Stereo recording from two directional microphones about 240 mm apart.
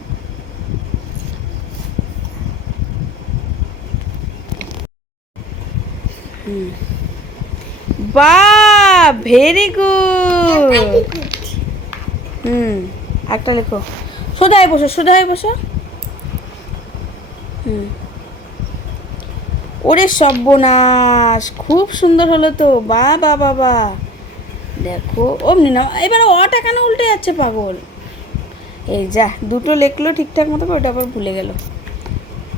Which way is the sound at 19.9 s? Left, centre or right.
Left.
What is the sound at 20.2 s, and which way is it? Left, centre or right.
A woman's voice, left.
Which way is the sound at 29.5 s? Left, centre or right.
Left.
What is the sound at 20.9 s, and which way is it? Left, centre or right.
A woman's voice, centre.